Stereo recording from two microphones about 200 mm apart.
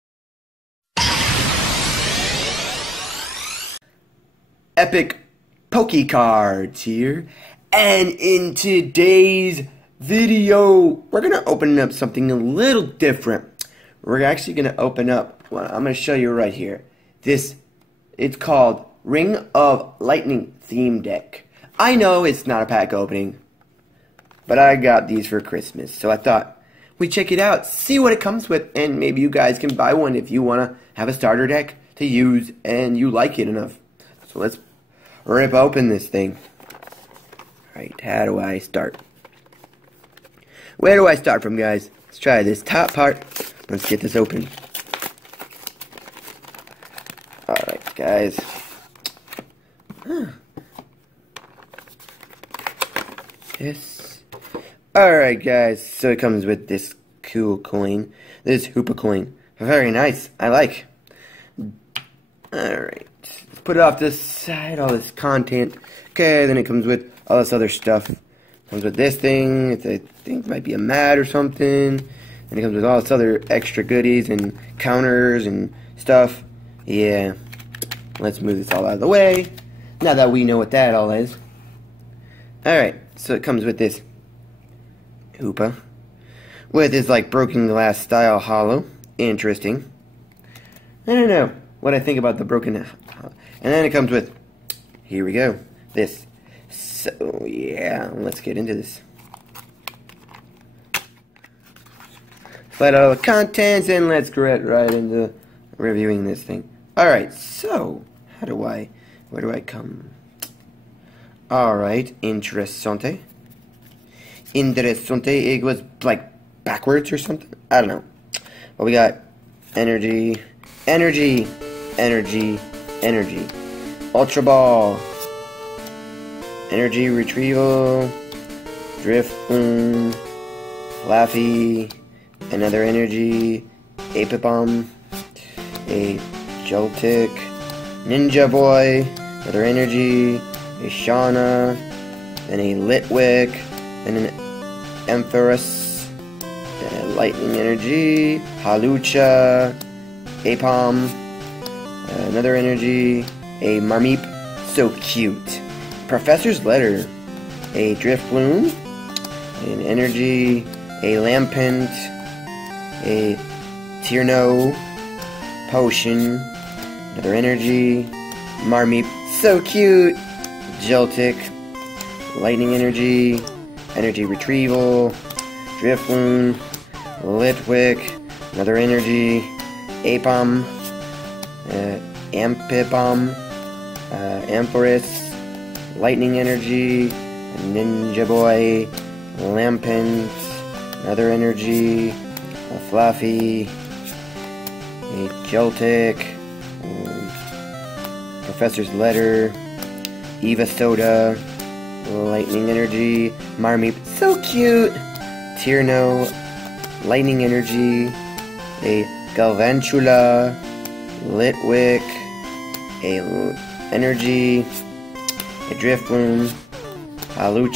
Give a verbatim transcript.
Epic PokeCards here, and in today's video we're gonna open up something a little different. We're actually gonna open up, well, I'm gonna show you right here, this, it's called Ring of Lightning theme deck. I know it's not a pack opening, but I got these for Christmas, so I thought we'd check it out, see what it comes with, and maybe you guys can buy one if you want to have a starter deck to use and you like it enough. So let's rip open this thing. Alright, how do I start? Where do I start from, guys? Let's try this top part. Let's get this open. Alright, guys. Huh. This. Alright, guys. So it comes with this cool coin. This Hoopa coin. Very nice. I like. Alright. Let's put it off this side. All this content. Okay, then it comes with all this other stuff. It comes with this thing. It's a, I think it might be a mat or something. And it comes with all this other extra goodies and counters and stuff. Yeah. Let's move this all out of the way. Now that we know what that all is. Alright, so it comes with this Hoopa. With this like broken glass style hollow. Interesting. I don't know what I think about the broken. And then it comes with, here we go, this. So yeah, let's get into this. Slide out all the contents and let's get right into reviewing this thing. Alright, so how do I, where do I come? Alright, interessante. Interessante, it was like backwards or something? I don't know. But we got energy, energy, energy, energy. Ultra Ball. Energy Retrieval. Drifloon. Flaffy. Another energy. Apipom. A Joltik. Ninja Boy. Another energy. A Shauna. Then a Litwick. Then an Ampharos. Then a Lightning Energy. Hawlucha. Apom. Uh, another energy. A Marmeep. So cute. Professor's Letter. A Drifloon. An energy. A Lampent. A Tierno. Potion. Another energy. Marmeep. So cute. Joltik. Lightning Energy. Energy Retrieval. Drifloon. Litwick. Another energy. Apom. Uh, Ampipom. Uh, Ampharos. Lightning Energy. Ninja Boy. Lampent. Another energy. A Fluffy. A Joltik. Um, Professor's Letter. Eva Soda. Lightning Energy. Marmeep. So cute. Tierno. Lightning Energy. A Galvantula. Litwick. A Energy. A Drifloon. Hawlucha.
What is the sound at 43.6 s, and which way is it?
Speech, centre (ahead or behind).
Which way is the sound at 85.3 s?
5° right (ahead or behind).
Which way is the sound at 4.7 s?
5° right (ahead or behind).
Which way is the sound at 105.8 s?
5° right (ahead or behind).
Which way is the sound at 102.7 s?
Centre (ahead or behind).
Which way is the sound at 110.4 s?
Centre (ahead or behind).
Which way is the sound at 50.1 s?
Centre (ahead or behind).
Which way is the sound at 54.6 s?
10° right (ahead or behind).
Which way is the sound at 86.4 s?
5° right (ahead or behind).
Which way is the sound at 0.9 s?
Centre (ahead or behind).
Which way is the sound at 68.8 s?
5° right (ahead or behind).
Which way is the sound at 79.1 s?
Centre (ahead or behind).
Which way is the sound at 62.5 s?
Centre (ahead or behind).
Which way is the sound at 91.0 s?
10° left (ahead or behind).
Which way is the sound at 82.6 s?
5° left (ahead or behind).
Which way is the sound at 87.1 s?
Centre (ahead or behind).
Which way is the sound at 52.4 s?
5° right (ahead or behind).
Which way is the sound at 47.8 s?
5° right (ahead or behind).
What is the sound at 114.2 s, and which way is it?
Speech, centre (ahead or behind).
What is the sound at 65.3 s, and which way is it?
Speech, 10° right (ahead or behind).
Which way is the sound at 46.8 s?
Centre (ahead or behind).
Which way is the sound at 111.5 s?
Centre (ahead or behind).